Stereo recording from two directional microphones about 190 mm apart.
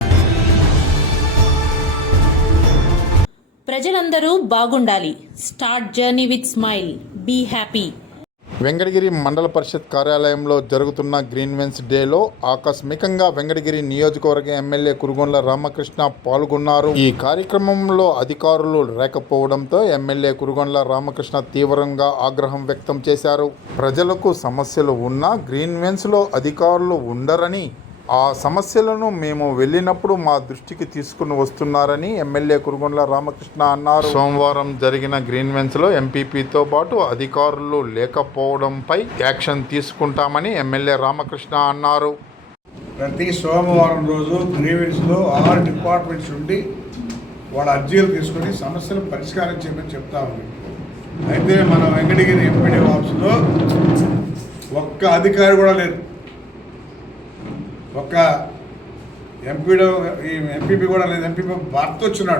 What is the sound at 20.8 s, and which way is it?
A man's voice, 25° left (ahead or behind).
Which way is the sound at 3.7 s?
35° left (ahead or behind).